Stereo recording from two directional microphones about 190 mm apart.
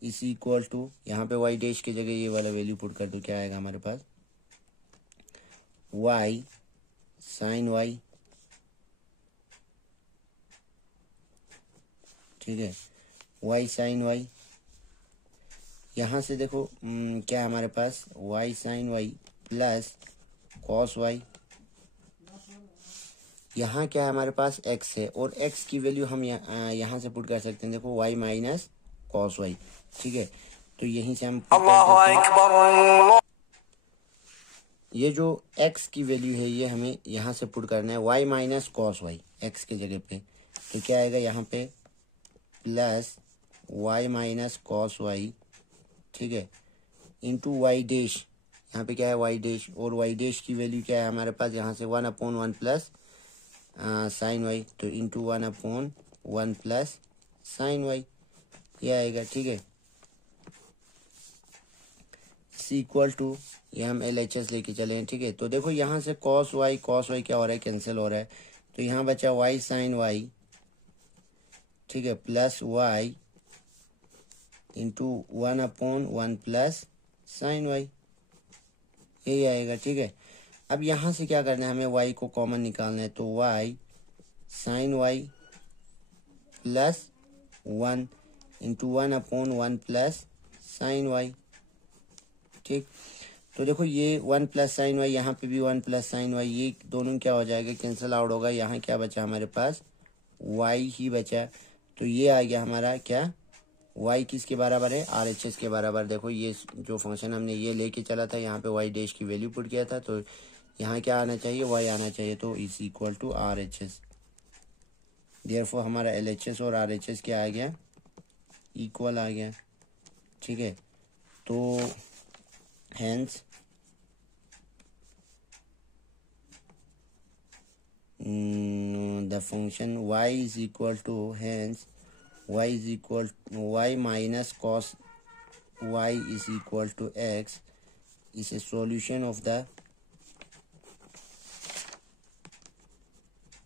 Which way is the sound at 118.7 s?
35° right (ahead or behind).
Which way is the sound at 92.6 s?
35° right (ahead or behind).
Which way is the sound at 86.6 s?
30° right (ahead or behind).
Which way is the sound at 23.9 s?
25° right (ahead or behind).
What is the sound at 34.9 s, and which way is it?
Speech, 25° right (ahead or behind).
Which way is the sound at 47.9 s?
30° right (ahead or behind).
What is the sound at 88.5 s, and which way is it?
Speech, 35° right (ahead or behind).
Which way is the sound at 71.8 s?
35° right (ahead or behind).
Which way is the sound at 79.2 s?
30° right (ahead or behind).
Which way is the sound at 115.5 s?
35° right (ahead or behind).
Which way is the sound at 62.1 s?
35° right (ahead or behind).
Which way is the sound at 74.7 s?
35° right (ahead or behind).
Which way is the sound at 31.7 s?
65° left (ahead or behind).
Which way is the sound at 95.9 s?
30° right (ahead or behind).